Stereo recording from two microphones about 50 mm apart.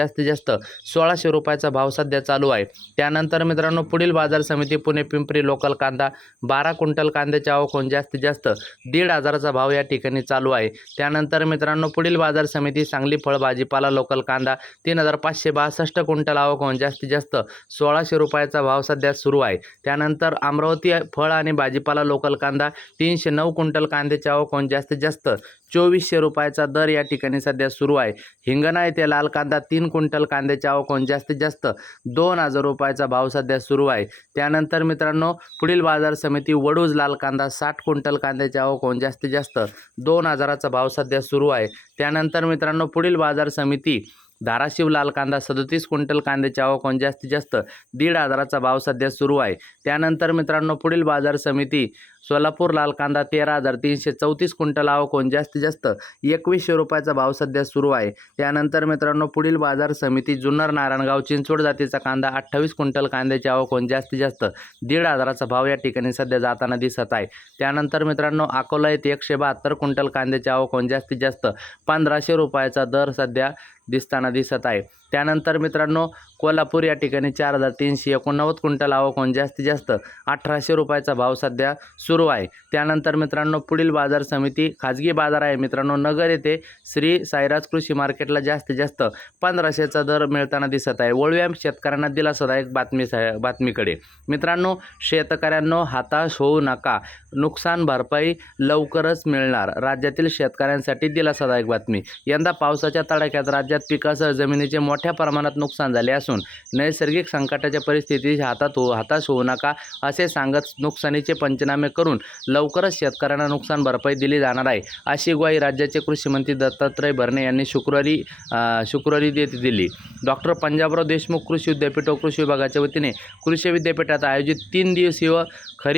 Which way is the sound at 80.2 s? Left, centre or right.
Left.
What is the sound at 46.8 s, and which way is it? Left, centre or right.
A man's voice, left.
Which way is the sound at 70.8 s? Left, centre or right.
Left.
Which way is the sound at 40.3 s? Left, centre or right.
Left.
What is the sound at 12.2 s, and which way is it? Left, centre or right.
Speech, centre.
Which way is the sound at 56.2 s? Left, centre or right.
Left.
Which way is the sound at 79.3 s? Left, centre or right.
Left.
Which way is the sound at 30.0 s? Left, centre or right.
Left.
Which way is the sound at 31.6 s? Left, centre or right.
Left.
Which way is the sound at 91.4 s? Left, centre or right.
Left.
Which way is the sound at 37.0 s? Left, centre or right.
Left.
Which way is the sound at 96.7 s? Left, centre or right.
Left.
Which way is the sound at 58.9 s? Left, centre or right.
Left.